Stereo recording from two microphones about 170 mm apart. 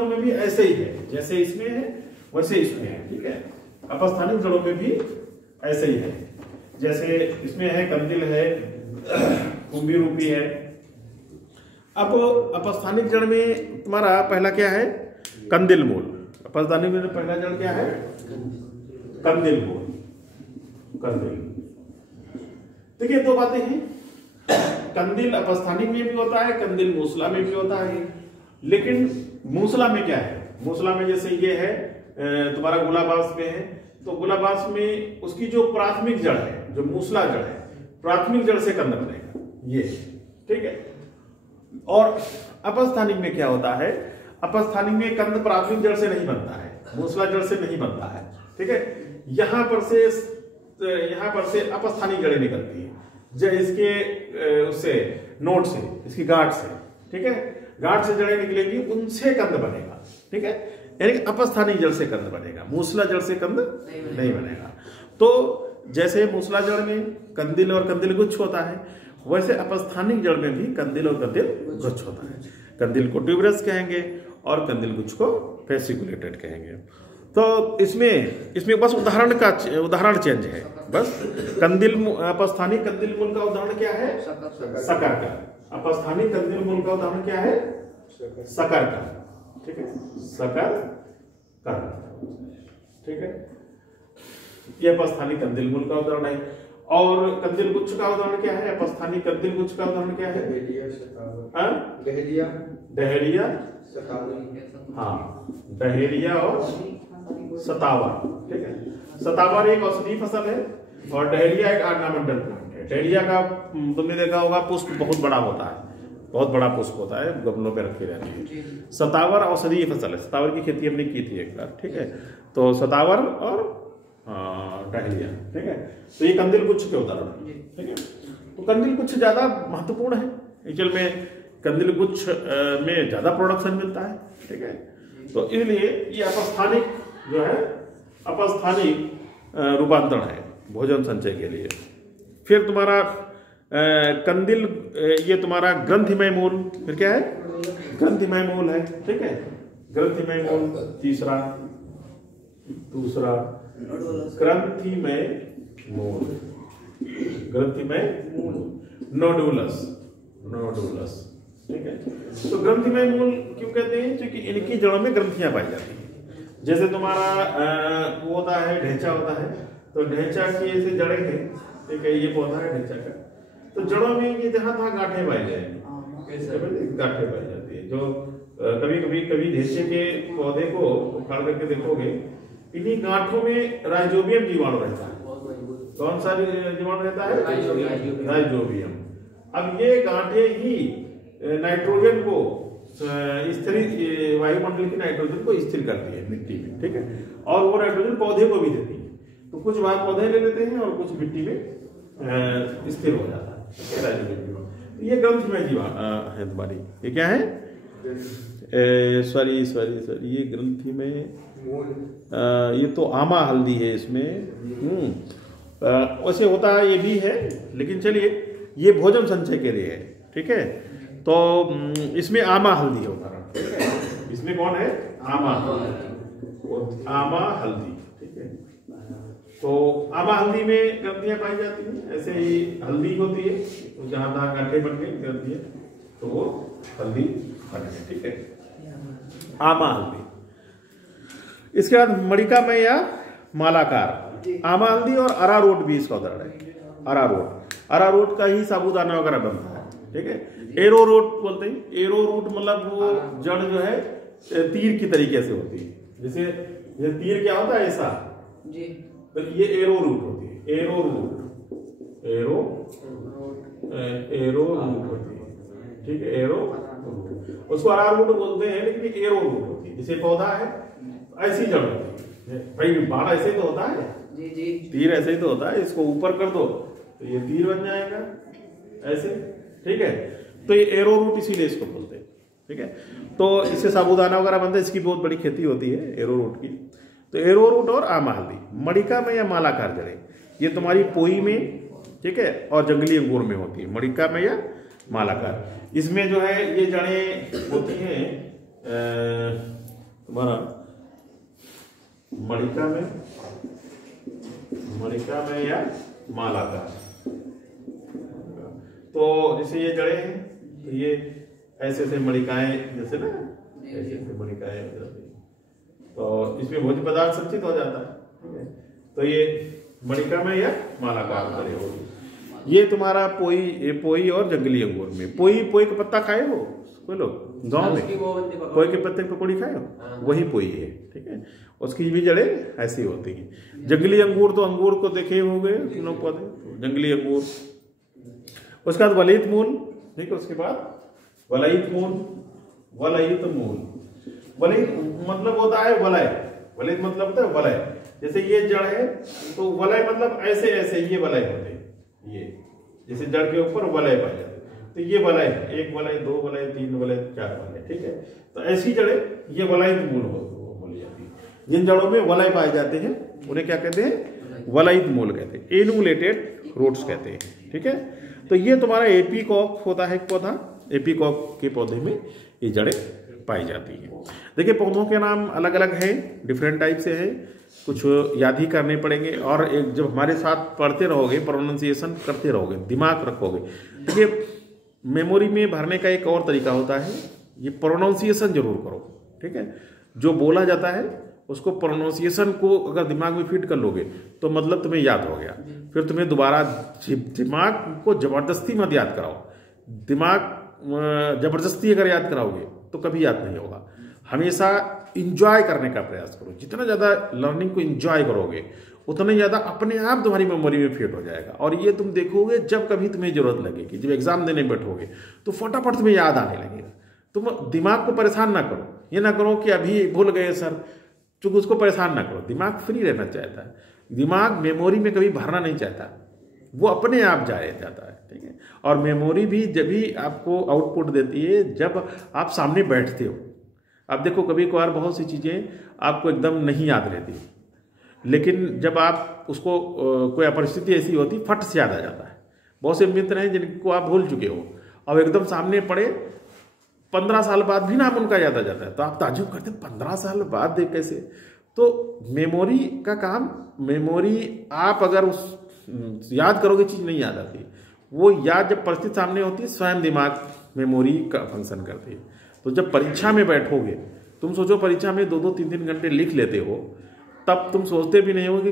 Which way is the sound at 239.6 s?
15° left (ahead or behind).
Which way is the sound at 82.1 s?
10° left (ahead or behind).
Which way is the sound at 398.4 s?
10° right (ahead or behind).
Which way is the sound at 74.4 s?
15° right (ahead or behind).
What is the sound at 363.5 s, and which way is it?
A man's voice, 10° left (ahead or behind).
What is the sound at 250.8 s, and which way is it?
Speech, 5° right (ahead or behind).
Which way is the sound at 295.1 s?
10° left (ahead or behind).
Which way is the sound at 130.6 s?
5° right (ahead or behind).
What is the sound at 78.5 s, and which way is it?
Speech, centre (ahead or behind).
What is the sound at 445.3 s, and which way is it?
A man's voice, 5° right (ahead or behind).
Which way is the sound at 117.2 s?
20° right (ahead or behind).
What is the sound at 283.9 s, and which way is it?
A man's voice, 15° left (ahead or behind).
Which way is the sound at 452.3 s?
10° right (ahead or behind).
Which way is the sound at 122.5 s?
Centre (ahead or behind).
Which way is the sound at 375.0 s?
20° right (ahead or behind).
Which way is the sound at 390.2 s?
5° right (ahead or behind).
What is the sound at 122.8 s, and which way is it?
Speech, 20° left (ahead or behind).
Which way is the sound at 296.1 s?
Centre (ahead or behind).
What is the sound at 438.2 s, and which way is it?
A man's voice, 10° right (ahead or behind).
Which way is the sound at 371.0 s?
10° right (ahead or behind).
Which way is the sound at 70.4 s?
10° right (ahead or behind).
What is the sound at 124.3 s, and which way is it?
Mantra, centre (ahead or behind).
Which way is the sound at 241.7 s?
15° left (ahead or behind).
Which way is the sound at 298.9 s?
15° left (ahead or behind).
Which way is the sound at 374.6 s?
15° right (ahead or behind).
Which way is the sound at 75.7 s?
5° right (ahead or behind).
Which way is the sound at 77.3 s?
15° right (ahead or behind).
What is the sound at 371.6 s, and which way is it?
Speech, 30° right (ahead or behind).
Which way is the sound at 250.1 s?
15° right (ahead or behind).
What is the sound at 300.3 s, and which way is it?
A man's voice, 30° left (ahead or behind).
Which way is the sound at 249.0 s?
5° right (ahead or behind).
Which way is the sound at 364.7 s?
5° right (ahead or behind).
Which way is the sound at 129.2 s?
15° left (ahead or behind).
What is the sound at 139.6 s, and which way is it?
A man's voice, 15° left (ahead or behind).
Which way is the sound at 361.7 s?
25° left (ahead or behind).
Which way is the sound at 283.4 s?
5° left (ahead or behind).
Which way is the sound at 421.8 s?
10° right (ahead or behind).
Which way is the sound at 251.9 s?
25° right (ahead or behind).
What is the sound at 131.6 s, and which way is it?
A man's voice, 15° right (ahead or behind).